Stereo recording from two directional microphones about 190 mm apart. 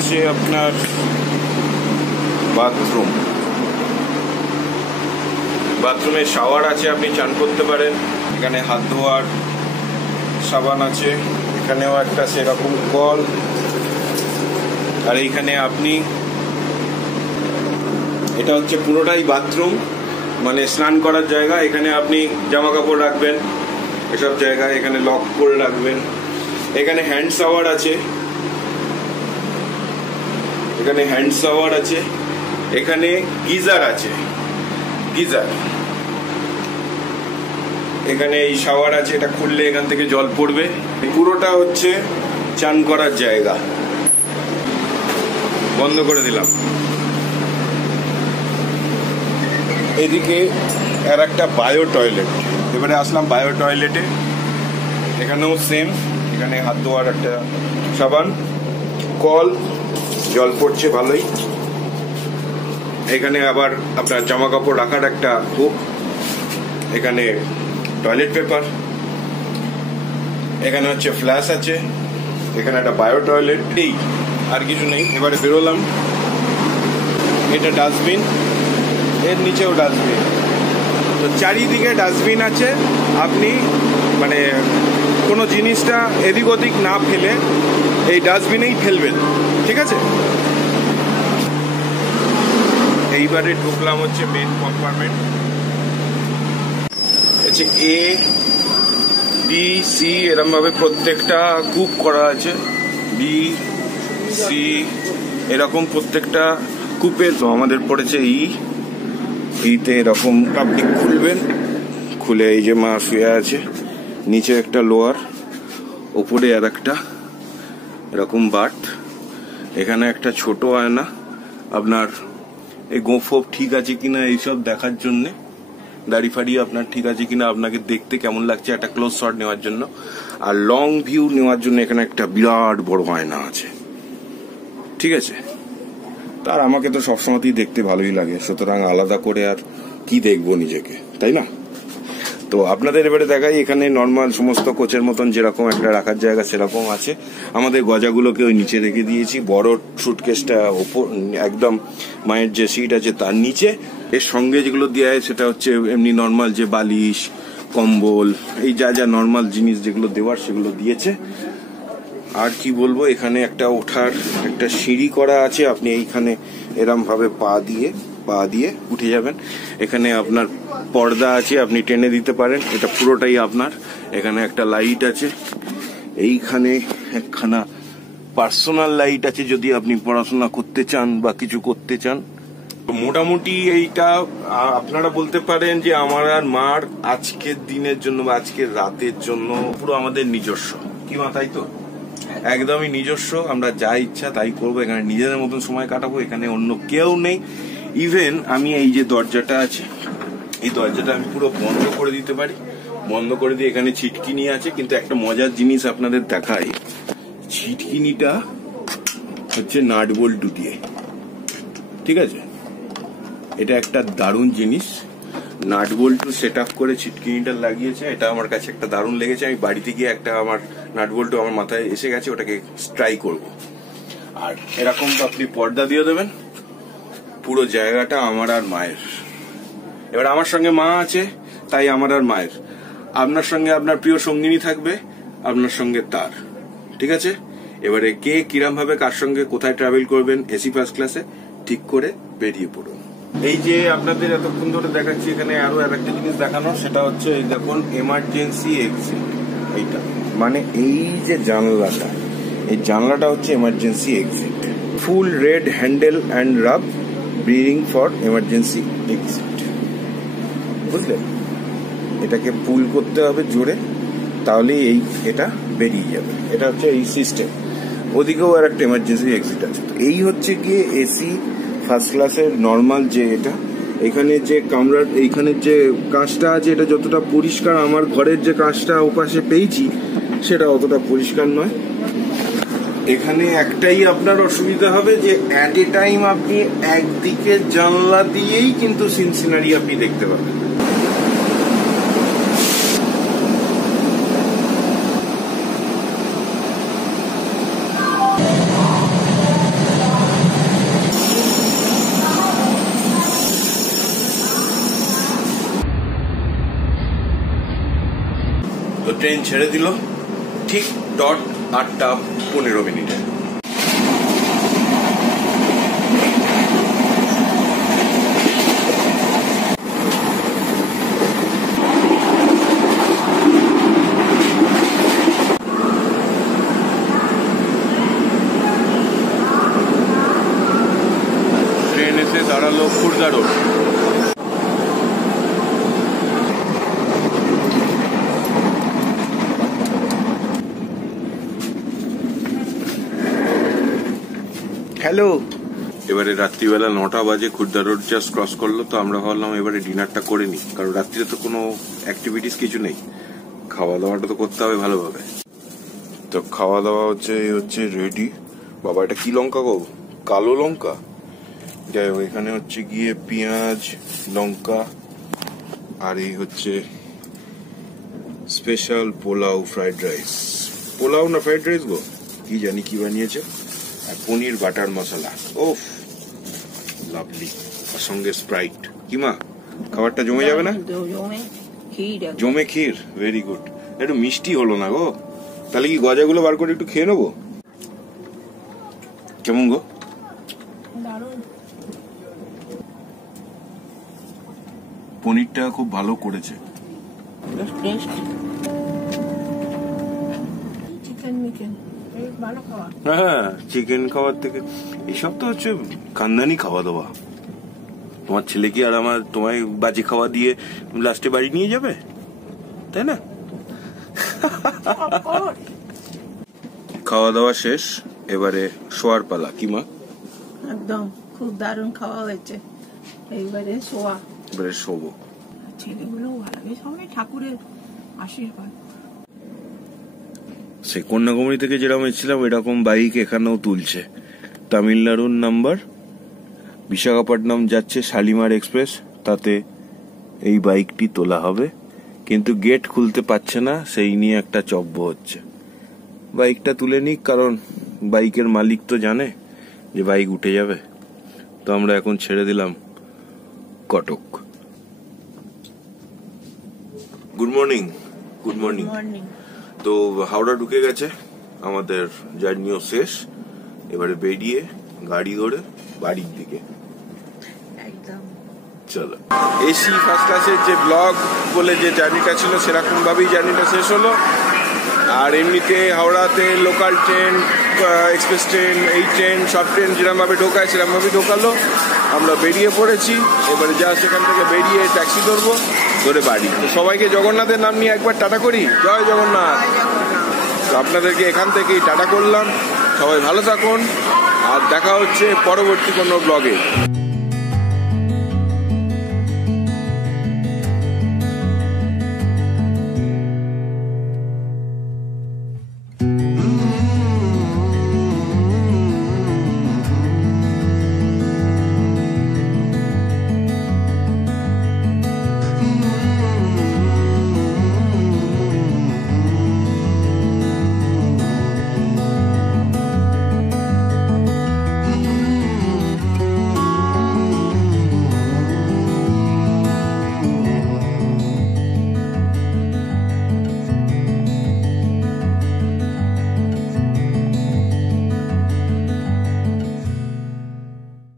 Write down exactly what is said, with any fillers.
যে আপনার বাথরুম, বাথরুমে শাওয়ার আছে, আপনি চান করতে পারেন। এখানে হাত ধোয়ার সাবান আছে, এখানেও একটা সেরকম কল, আর এইখানে আপনি, এটা হচ্ছে পুরোটাই বাথরুম, মানে স্নান করার জায়গা। এখানে আপনি জামা কাপড় রাখবেন এসব জায়গায়, এখানে লক করে রাখবেন। এখানে হ্যান্ড শাওয়ার আছে, এখানে হ্যান্ড শাওয়ার আছে, এখানে গিজার আছে, গিজার। এখানে এই শাওয়ার আছে, এটা খুললে এখান থেকে জল পড়বে। পুরোটা হচ্ছে চান করার জায়গা। বন্ধ করে দিলাম। এদিকে আর একটা বায়ো টয়লেট। এবারে আসলাম বায়ো টয়লেটে। এখানেও সেম, এখানে হাত ধোয়ার একটা সাবান, কল, জল পড়ছে ভালোই। এখানে আবার আপনার জামা কাপড় রাখার একটা হুক, এখানে টয়লেট পেপার, এখানে হচ্ছে ফ্ল্যাশ আছে, এখানে একটা বায়ো টয়লেট। এই আর কিছু নেই। এবারে বেরোলাম। এটা ডাস্টবিন, এর নিচেও ডাস্টবিন। তো চারিদিকে ডাস্টবিন আছে। আপনি মানে কোনো জিনিসটা এদিক ওদিক না ফেলে এই ডাস্টবিনেই ফেলবেন, ঠিক আছে? এইবারে ঢুকলাম হচ্ছে মেন কম্পার্টমেন্ট। হচ্ছে এ বি সি এরম ভাবে প্রত্যেকটা গ্রুপ করা আছে। বি সি এরকম প্রত্যেকটা কূপে। তো আমাদের পড়েছে ই। ইতে এরকম আপনি খুলবেন, খুলে এই যে মা শুয়ে আছে, নিচে একটা লোয়ার, উপরে আর একটা এরকম বাট। এখানে একটা ছোট আয়না, আপনার এই গোঁফ ফোপ ঠিক আছে কিনা এইসব দেখার জন্য, দাড়ি ফাড়ি আপনার ঠিক আছে কিনা, আপনাকে দেখতে কেমন লাগছে একটা ক্লোজ শট নেওয়ার জন্য। আর লং ভিউ নেওয়ার জন্য এখানে একটা বিরাট বড় আয়না আছে, ঠিক আছে? তার আমাকে তো সবসময়তেই দেখতে ভালোই লাগে, সুতরাং আলাদা করে আর কি দেখবো নিজেকে, তাই না? তো আপনাদের এবারে দেখাই। এখানে নর্মাল সমস্ত কোচের মতন যেরকম একটা রাখার জায়গা সেরকম আছে। আমাদের গজাগুলোকে ওই নিচে রেখে দিয়েছি। বড় সুটকেসটা ওপর একদম মায়ের যে সিট আছে তার নিচে। এর সঙ্গে যেগুলো দেওয়া হয় সেটা হচ্ছে এমনি নর্মাল যে বালিশ, কম্বল, এই যা যা নর্মাল জিনিস যেগুলো দেওয়ার সেগুলো দিয়েছে। আর কি বলবো, এখানে একটা ওঠার একটা সিঁড়ি করা আছে। আপনি এইখানে এরম ভাবে পা দিয়ে পা দিয়ে উঠে যাবেন। এখানে আপনার পর্দা আছে, আপনি টেনে দিতে পারেন, এটা পুরোটাই আপনার। এখানে একটা লাইট আছে, এইখানে একখানা পার্সোনাল লাইট আছে যদি আপনি পড়াশোনা করতে চান বা কিছু করতে চান। মোটামুটি এইটা আপনারা বলতে পারেন যে আমার আর মার আজকের দিনের জন্য বা আজকের রাতের জন্য পুরো আমাদের নিজস্ব, কি মা, তাই তো? একদমই নিজস্ব। আমরা যা ইচ্ছা তাই করবো, এখানে নিজেদের মতন সময় কাটাবো, এখানে অন্য কেউ নেই। ইভেন আমি এই যে দরজাটা আছে, এই দরজাটা আমি পুরো বন্ধ করে দিতে পারি, বন্ধ করে দিয়ে এখানে ছিটকিনি আছে। কিন্তু একটা মজার জিনিস আপনাদের দেখাই, ছিটকিনিটা হচ্ছে নাট বল্টু দিয়ে, ঠিক আছে? এটা একটা দারুণ জিনিস, নাট বল্টু সেট আপ করে ছিটকিনিটা লাগিয়েছে। এটা আমার কাছে একটা দারুণ লেগেছে। আমি বাড়িতে গিয়ে একটা আমার নাট বল্টু আমার মাথায় এসে গেছে, ওটাকে ট্রাই করব। আর এরকম তো আপনি পর্দা দিয়ে দেবেন, পুরো জায়গাটা আমার আর মায়ের। এবার আমার সঙ্গে মা আছে তাই আমার আর মায়ের। আপনার সঙ্গে আপনার প্রিয় সঙ্গিনী থাকবে, আপনার সঙ্গে তার, ঠিক আছে? এবারে কে কিরম ভাবে কার সঙ্গে কোথায় ট্রাভেল করবেন এসি ফার্স্ট ক্লাসে ঠিক করে বেরিয়ে পড়ুন। এই যে আপনাদের এতক্ষণ ধরে দেখাচ্ছি, এখানে আরো একটা জিনিস দেখানো, সেটা হচ্ছে এই দেখুন এমার্জেন্সি এক্সিট। এইটা মানে এই যে জানলাটা, এই জানলাটা হচ্ছে emergency exit. Full red handle and Rab breathing for emergency exit, বুঝলেন? এটাকে পুল করতে হবে জোরে, তাহলে এই এটা বেরিয়ে যাবে। এটা হচ্ছে এই সিস্টেম। ওদিকেও আর একটা এমার্জেন্সি এক্সিট আছে। তো এই হচ্ছে গিয়ে এসি ফার্স্ট ক্লাসের নর্মাল যে এটা। এখানে যে কামরার এইখানের যে কাজটা আছে, এটা যতটা পরিষ্কার আমার ঘরের যে কাজটা ওপাশে পেয়েছি সেটা অতটা পরিষ্কার নয়। এখানে একটাই আপনার অসুবিধা হবে যে অ্যাট এ টাইম আপনি একদিকে জানলা দিয়েই কিন্তু সিন সিনারি আপনি দেখতে পাবেন। তো ট্রেন ছেড়ে দিল ঠিক ডট আটটা পনেরো মিনিটে। ট্রেন এসে দাঁড়ালো খুর্দা রোড। হ্যালো, এবারে রাত্রিবেলা নটা বাজে খুর্দা রোড জাস্ট ক্রস করলো। তো আমরা ভাবলাম এবারে ডিনারটা করে নি, কারণ রাত্রিরে তো কোনো অ্যাক্টিভিটিস কিছু নেই, খাওয়া দাওয়াটা তো করতে হবে ভালোভাবে। তো খাওয়া দাওয়া হচ্ছে হচ্ছে রেডি। বাবা এটা কি লঙ্কা গো? কালো লঙ্কা। যাই হোক, এখানে হচ্ছে গিয়ে পেঁয়াজ লঙ্কা আর এই হচ্ছে special pulao fried rice. Pulao না ফ্রাইড রাইস গো, কি জানি কি বানিয়েছে। আর পনির বাটার মশলা, ওফ লাভলি, আর সঙ্গে স্প্রাইট। কি মা, খাবারটা জমে যাবে না? জমে ক্ষীর, ভেরি গুড। একটু মিষ্টি হলো না গো, তাহলে কি গজাগুলো বার করে একটু খেয়ে নেবো? কেমন গো? পনিরটা খুব ভালো করেছে। হ্যাঁ, চিকেন খাওয়ার থেকে এসব তো হচ্ছে খানদানি খাওয়া দাওয়া। তোমার ছেলে কি আর আমার তোমায় বাজি খাওয়া দিয়ে লাস্টে বাড়ি নিয়ে যাবে, তাই না? খাওয়া দাওয়া শেষ, এবারে শোয়ার পালা। কি মা? একদম খুব দারুণ খাওয়া হয়েছে, এইবারে শোয়া। এবারে শোবো। ছেলেগুলো ভালো, সবাই ঠাকুরের আশীর্বাদ। সে কন্যাকুমারী থেকে যেরকম এসেছিলাম এরকম বাইক এখানেও তুলছে। তামিলনাড়ুর নাম্বার, বিশাখাপট্টনম যাচ্ছে শালিমার এক্সপ্রেস, তাতে এই বাইকটি তোলা হবে, কিন্তু গেট খুলতে পারছে না, সেই নিয়ে একটা চব্য হচ্ছে। বাইকটা তুলে নিক, কারণ বাইকের মালিক তো জানে যে বাইক উঠে যাবে। তো আমরা এখন ছেড়ে দিলাম Cuttack. Good morning. Good morning. তো হাওড়া ঢুকে গেছে, আমাদের জার্নিও শেষ। এবারে বেরিয়ে গাড়ি ধরে বাড়ির দিকে একদম চলো। এসি ফার্স্ট ক্লাসের যে ব্লগ বলে যে জার্নিটা ছিল সেরকম ভাবেই জার্নিটা শেষ হলো। আর এমনিতে হাওড়াতে লোকাল ট্রেন, এক্সপ্রেস ট্রেন, এই ট্রেন, সব ট্রেন যেরকম ভাবে ঢোকায় সেরকম ভাবেই ঢোকালো। আমরা বেরিয়ে পড়েছি, এবারে যা সেখান থেকে বেরিয়ে ট্যাক্সি ধরবো, ধরে বাড়ি। তো সবাইকে জগন্নাথের নাম নিয়ে একবার টাটা করি। জয় জগন্নাথ। তো আপনাদেরকে এখান থেকেই টাটা করলাম। সবাই ভালো থাকুন, আর দেখা হচ্ছে পরবর্তী কোনো ব্লগে।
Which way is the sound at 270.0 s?
10° right (ahead or behind).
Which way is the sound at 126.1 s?
25° right (ahead or behind).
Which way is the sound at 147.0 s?
Centre (ahead or behind).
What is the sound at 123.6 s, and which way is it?
Speech, 30° right (ahead or behind).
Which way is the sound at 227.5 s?
Centre (ahead or behind).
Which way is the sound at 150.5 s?
15° left (ahead or behind).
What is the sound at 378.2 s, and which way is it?
Speech, 5° left (ahead or behind).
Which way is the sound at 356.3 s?
5° right (ahead or behind).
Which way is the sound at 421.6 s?
Centre (ahead or behind).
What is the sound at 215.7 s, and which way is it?
A man's voice, centre (ahead or behind).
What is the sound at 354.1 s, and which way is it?
Speech, 5° left (ahead or behind).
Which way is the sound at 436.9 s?
Centre (ahead or behind).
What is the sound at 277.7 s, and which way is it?
A man's voice, 5° right (ahead or behind).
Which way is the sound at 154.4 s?
5° right (ahead or behind).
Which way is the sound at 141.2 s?
50° right (ahead or behind).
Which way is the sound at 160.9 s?
10° left (ahead or behind).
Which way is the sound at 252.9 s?
10° right (ahead or behind).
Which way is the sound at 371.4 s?
10° left (ahead or behind).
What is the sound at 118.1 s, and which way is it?
Speech, 5° right (ahead or behind).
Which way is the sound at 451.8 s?
5° left (ahead or behind).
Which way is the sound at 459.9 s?
5° left (ahead or behind).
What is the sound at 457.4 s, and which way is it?
A man's voice, 5° left (ahead or behind).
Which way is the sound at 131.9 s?
20° right (ahead or behind).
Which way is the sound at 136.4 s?
45° right (ahead or behind).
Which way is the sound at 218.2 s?
Centre (ahead or behind).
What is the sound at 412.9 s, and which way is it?
Speech, 15° left (ahead or behind).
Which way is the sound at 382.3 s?
Centre (ahead or behind).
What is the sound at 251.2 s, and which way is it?
Speech, 10° right (ahead or behind).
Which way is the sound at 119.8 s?
5° right (ahead or behind).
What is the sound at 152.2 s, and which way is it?
Speech, 5° left (ahead or behind).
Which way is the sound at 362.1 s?
10° left (ahead or behind).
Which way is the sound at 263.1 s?
15° right (ahead or behind).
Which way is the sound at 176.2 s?
5° right (ahead or behind).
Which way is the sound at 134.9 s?
10° right (ahead or behind).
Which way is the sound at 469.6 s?
Centre (ahead or behind).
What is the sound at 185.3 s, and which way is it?
Speech, centre (ahead or behind).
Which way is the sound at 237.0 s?
Centre (ahead or behind).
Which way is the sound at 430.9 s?
5° right (ahead or behind).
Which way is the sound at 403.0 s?
25° left (ahead or behind).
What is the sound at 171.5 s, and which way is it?
Speech, 5° right (ahead or behind).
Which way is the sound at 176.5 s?
25° right (ahead or behind).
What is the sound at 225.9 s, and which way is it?
A man's voice, 5° left (ahead or behind).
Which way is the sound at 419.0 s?
15° right (ahead or behind).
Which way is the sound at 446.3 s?
20° left (ahead or behind).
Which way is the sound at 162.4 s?
Centre (ahead or behind).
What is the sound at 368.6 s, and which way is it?
Speech, 5° left (ahead or behind).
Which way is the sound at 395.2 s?
5° left (ahead or behind).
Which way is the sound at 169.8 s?
5° left (ahead or behind).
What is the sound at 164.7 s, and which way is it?
Speech, centre (ahead or behind).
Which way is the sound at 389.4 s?
Centre (ahead or behind).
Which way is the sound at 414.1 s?
20° left (ahead or behind).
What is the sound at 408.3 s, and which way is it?
Speech, 20° left (ahead or behind).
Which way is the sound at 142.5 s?
15° right (ahead or behind).